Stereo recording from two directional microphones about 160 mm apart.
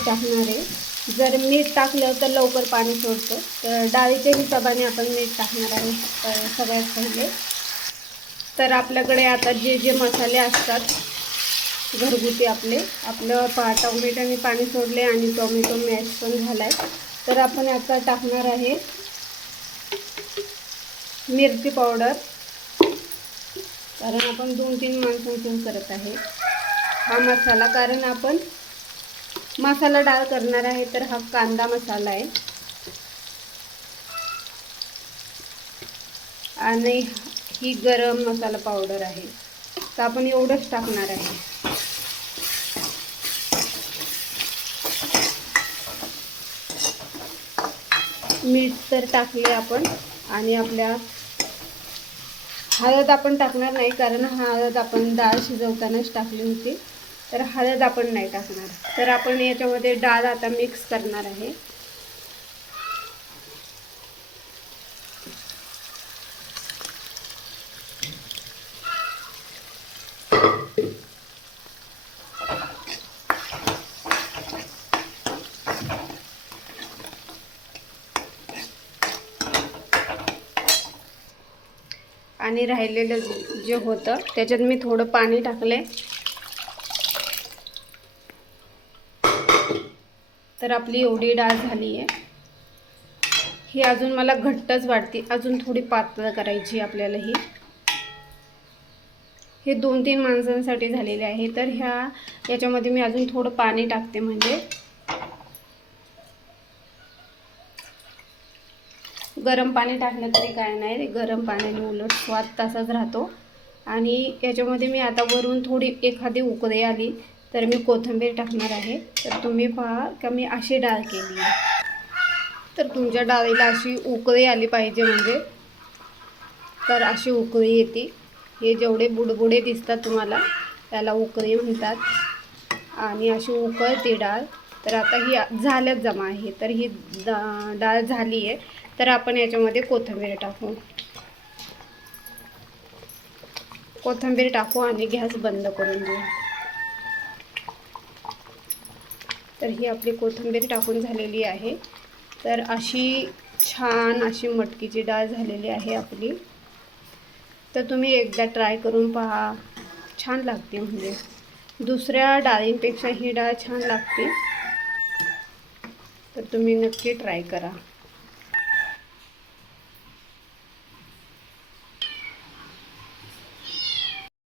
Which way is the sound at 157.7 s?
10° right (ahead or behind).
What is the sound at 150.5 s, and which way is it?
Speech, centre (ahead or behind).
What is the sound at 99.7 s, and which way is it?
A woman's voice, 10° right (ahead or behind).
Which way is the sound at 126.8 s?
5° right (ahead or behind).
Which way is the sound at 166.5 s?
5° right (ahead or behind).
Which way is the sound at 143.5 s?
Centre (ahead or behind).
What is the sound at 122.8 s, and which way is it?
Speech, centre (ahead or behind).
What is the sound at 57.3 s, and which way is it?
Frying, 15° right (ahead or behind).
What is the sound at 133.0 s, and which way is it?
Speech, 15° right (ahead or behind).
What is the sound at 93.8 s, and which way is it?
A woman's voice, 5° right (ahead or behind).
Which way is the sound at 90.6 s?
10° right (ahead or behind).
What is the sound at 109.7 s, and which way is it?
A woman's voice, 20° left (ahead or behind).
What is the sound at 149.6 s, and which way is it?
Speech, 20° left (ahead or behind).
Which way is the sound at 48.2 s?
20° right (ahead or behind).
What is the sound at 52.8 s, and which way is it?
Frying, 30° right (ahead or behind).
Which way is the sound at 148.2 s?
5° left (ahead or behind).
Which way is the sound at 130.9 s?
10° right (ahead or behind).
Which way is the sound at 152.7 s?
5° right (ahead or behind).